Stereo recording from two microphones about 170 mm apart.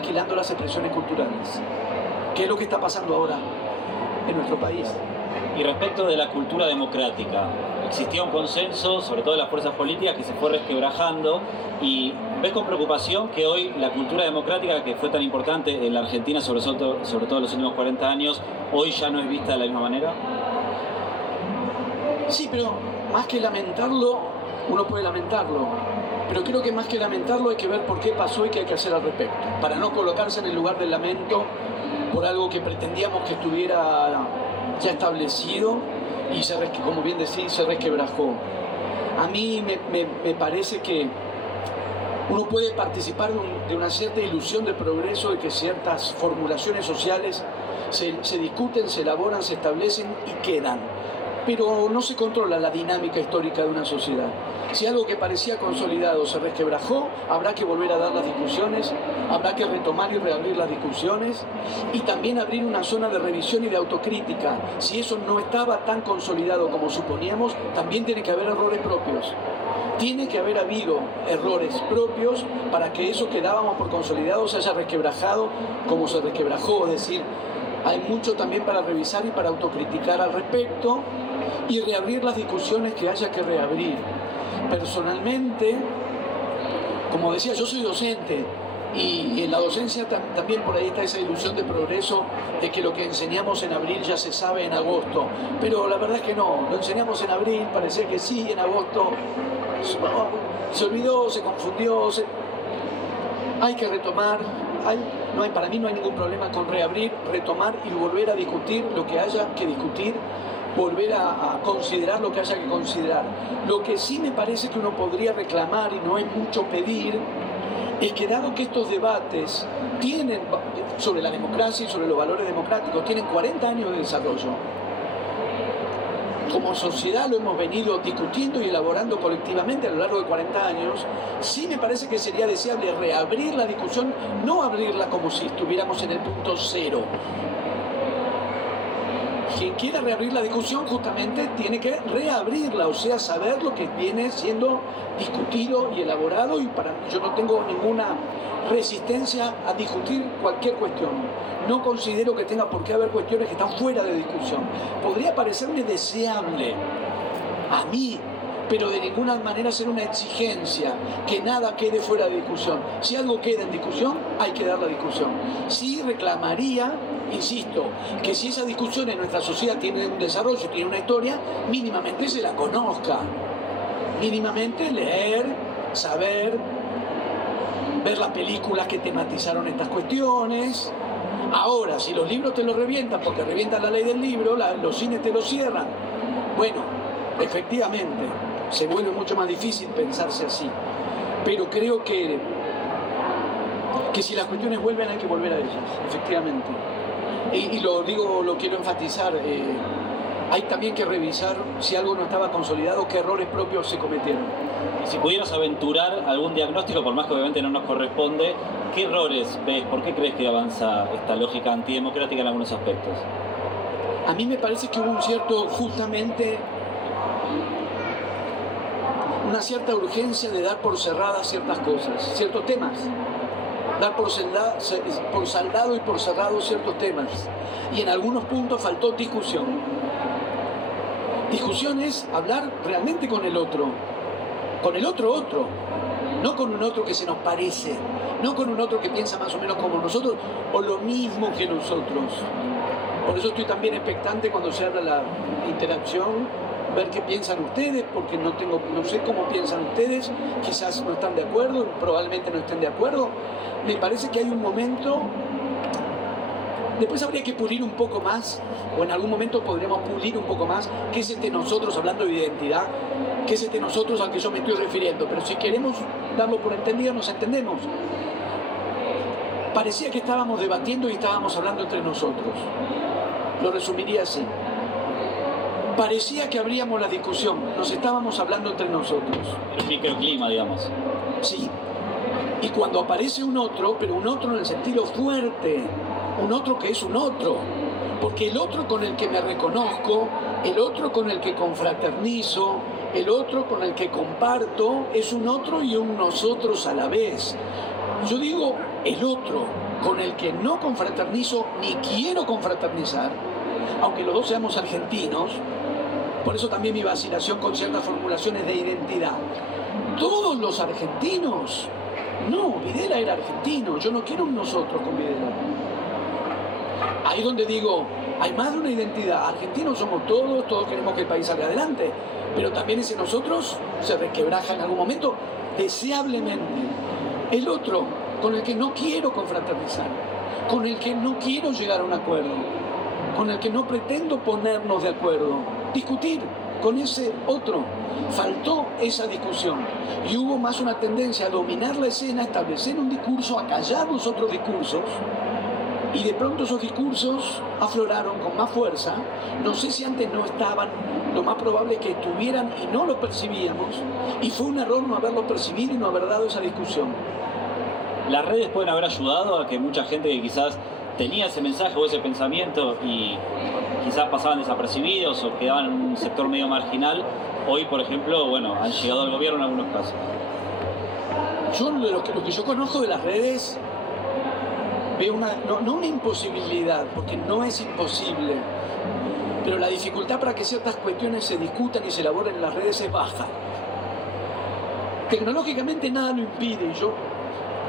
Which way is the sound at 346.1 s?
30° left (ahead or behind).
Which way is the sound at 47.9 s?
30° left (ahead or behind).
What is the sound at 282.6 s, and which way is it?
A man's voice, 30° left (ahead or behind).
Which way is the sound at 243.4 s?
35° left (ahead or behind).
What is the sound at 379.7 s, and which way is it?
Speech, 30° left (ahead or behind).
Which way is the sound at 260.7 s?
35° left (ahead or behind).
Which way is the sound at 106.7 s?
35° left (ahead or behind).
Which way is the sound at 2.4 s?
30° left (ahead or behind).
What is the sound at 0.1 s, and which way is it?
Speech, 30° left (ahead or behind).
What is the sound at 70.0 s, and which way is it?
A man's voice, 30° left (ahead or behind).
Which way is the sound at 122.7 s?
35° left (ahead or behind).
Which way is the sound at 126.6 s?
35° left (ahead or behind).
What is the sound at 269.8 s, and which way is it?
Speech, 35° left (ahead or behind).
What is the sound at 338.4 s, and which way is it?
Speech, 35° left (ahead or behind).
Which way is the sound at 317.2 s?
30° left (ahead or behind).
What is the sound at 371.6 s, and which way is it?
Speech, 30° left (ahead or behind).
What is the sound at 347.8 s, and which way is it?
A man's voice, 30° left (ahead or behind).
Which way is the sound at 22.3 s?
30° left (ahead or behind).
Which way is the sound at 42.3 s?
30° left (ahead or behind).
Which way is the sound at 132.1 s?
35° left (ahead or behind).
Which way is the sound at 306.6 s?
35° left (ahead or behind).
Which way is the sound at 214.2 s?
30° left (ahead or behind).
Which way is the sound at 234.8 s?
35° left (ahead or behind).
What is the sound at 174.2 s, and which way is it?
Speech, 30° left (ahead or behind).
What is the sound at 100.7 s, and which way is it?
Speech, 35° left (ahead or behind).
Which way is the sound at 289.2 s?
30° left (ahead or behind).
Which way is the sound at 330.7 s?
30° left (ahead or behind).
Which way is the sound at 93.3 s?
30° left (ahead or behind).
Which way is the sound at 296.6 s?
30° left (ahead or behind).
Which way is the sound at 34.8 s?
35° left (ahead or behind).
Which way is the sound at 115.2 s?
35° left (ahead or behind).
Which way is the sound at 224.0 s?
30° left (ahead or behind).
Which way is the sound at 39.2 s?
30° left (ahead or behind).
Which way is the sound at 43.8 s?
30° left (ahead or behind).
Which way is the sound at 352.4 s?
30° left (ahead or behind).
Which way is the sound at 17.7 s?
35° left (ahead or behind).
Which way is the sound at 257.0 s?
30° left (ahead or behind).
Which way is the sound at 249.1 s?
30° left (ahead or behind).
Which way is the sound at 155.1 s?
30° left (ahead or behind).